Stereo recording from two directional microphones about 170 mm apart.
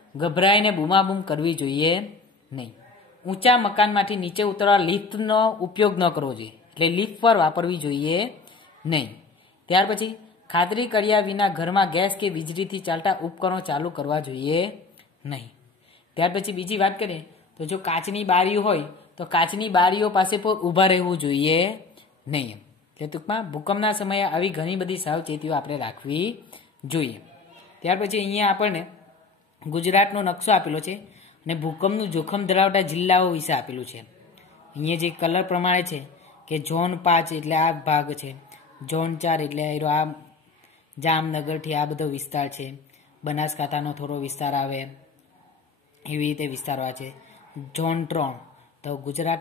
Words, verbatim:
ગભરાઈને બૂમાબૂમ કરવી જોઈએ નહીં. ઊંચા મકાનમાંથી નીચે ઉતરવા લિફ્ટનો ઉપયોગ ન કરવો જોઈએ, એટલે લિફ્ટ પર વાપરવી જોઈએ નહીં. ત્યાર પછી ખાતરી કર્યા વિના ઘરમાં ગેસ કે વીજળીથી ચાલતા ઉપકરણો ચાલુ કરવા જોઈએ નહીં. ત્યાર પછી બીજી વાત કરીએ તો જો કાચની બારી હોય તો કાચની બારીઓ પાસે પર ઊભા રહેવું જોઈએ નહીં. એટલે ટૂંકમાં ભૂકંપના સમયે આવી ઘણી બધી સાવચેતીઓ આપણે રાખવી જોઈએ. ત્યાર પછી અહીંયા આપણને ગુજરાતનો નકશો આપેલો છે અને ભૂકંપનું જોખમ ધરાવતા જિલ્લાઓ વિશે આપેલું છે. અહીંયા જે કલર પ્રમાણે છે કે ઝોન પાંચ એટલે આ ભાગ છે, ઝોન ચાર એટલે આ જામનગરથી આ બધો વિસ્તાર છે, બનાસકાંઠાનો થોડો વિસ્તાર આવે, એવી રીતે વિસ્તારો છે. ઝોન ત્રણ તો ગુજરાત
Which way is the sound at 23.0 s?
35° left (ahead or behind).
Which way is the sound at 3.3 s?
35° left (ahead or behind).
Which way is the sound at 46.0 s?
40° left (ahead or behind).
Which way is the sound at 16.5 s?
35° left (ahead or behind).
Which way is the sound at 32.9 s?
35° left (ahead or behind).